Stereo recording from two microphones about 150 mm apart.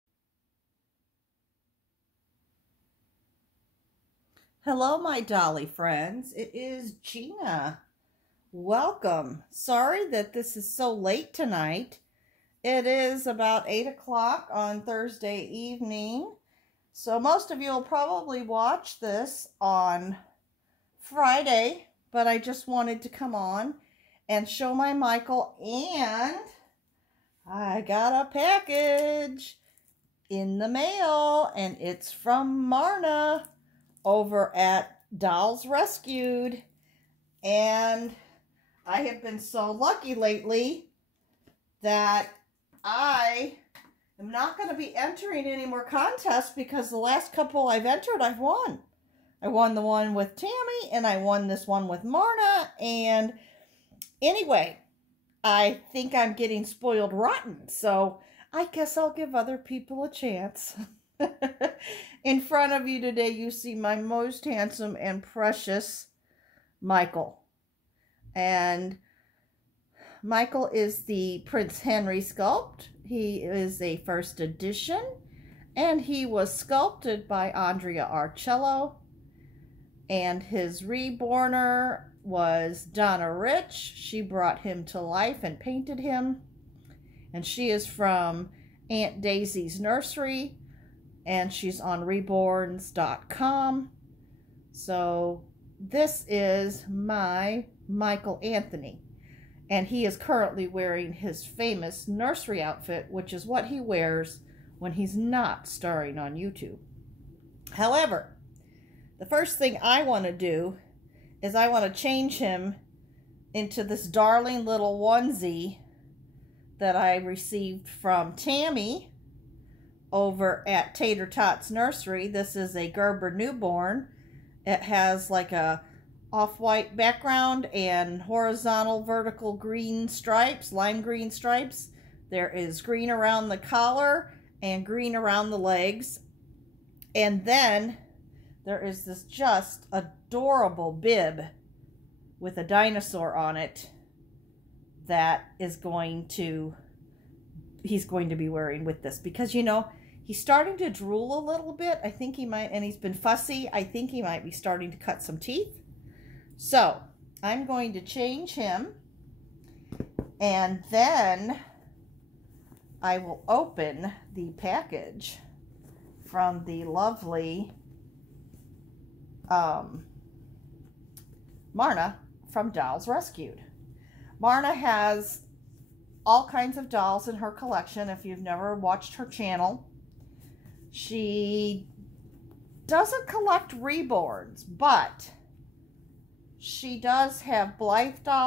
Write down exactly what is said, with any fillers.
Hello, my dolly friends. It is Gina. Welcome. Sorry that this is so late tonight. It is about eight o'clock on Thursday evening. So most of you will probably watch this on Friday, but I just wanted to come on and show my Michael, and I got a package in the mail, and it's from Marna over at Dolls Rescued. And I have been so lucky lately that I am not going to be entering any more contests, because the last couple I've entered, I've won. I won the one with Tammy, and I won this one with Marna. And anyway, I think I'm getting spoiled rotten, so I guess I'll give other people a chance. In front of you today, you see my most handsome and precious Michael. And Michael is the Prince Henry sculpt. He is a first edition, and he was sculpted by Andrea Arcello. And his reborner was Donna Rich. She brought him to life and painted him. And she is from Aunt Daisy's Nursery, and she's on reborns dot com. So this is my Michael Anthony, and he is currently wearing his famous nursery outfit, which is what he wears when he's not starring on YouTube. However, the first thing I want to do is I want to change him into this darling little onesie that I received from Tammy over at Tater Tots Nursery. This is a Gerber newborn. It has like a off-white background and horizontal vertical green stripes, lime green stripes. There is green around the collar and green around the legs. And then there is this just adorable bib with a dinosaur on it that is going to, he's going to be wearing with this, because, you know, he's starting to drool a little bit. I think he might, and he's been fussy. I think he might be starting to cut some teeth. So I'm going to change him, and then I will open the package from the lovely um, Marna from Dolls Rescued. Marna has all kinds of dolls in her collection. If you've never watched her channel, she doesn't collect reborns, but she does have Blythe dolls.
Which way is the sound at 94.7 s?
40° right (ahead or behind).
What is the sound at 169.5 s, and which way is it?
A woman's voice, 25° right (ahead or behind).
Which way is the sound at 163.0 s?
25° right (ahead or behind).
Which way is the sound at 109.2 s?
50° right (ahead or behind).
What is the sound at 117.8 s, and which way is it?
A woman's voice, 35° right (ahead or behind).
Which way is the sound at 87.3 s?
40° right (ahead or behind).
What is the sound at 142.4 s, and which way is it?
Speech, 35° right (ahead or behind).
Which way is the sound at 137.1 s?
50° right (ahead or behind).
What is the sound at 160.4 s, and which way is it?
A woman's voice, 30° right (ahead or behind).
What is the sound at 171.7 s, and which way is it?
A woman's voice, 20° right (ahead or behind).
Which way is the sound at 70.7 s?
30° right (ahead or behind).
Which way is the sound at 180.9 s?
15° right (ahead or behind).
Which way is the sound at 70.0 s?
30° right (ahead or behind).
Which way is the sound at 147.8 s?
35° right (ahead or behind).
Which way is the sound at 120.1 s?
35° right (ahead or behind).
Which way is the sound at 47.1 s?
55° right (ahead or behind).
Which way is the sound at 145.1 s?
35° right (ahead or behind).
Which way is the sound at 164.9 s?
20° right (ahead or behind).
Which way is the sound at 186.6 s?
20° right (ahead or behind).